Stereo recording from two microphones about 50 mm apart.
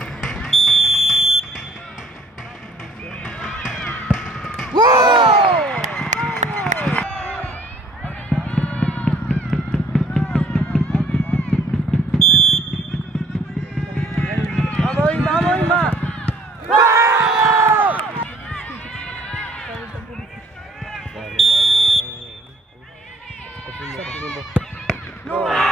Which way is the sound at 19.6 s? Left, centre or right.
Centre.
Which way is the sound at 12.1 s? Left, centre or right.
Centre.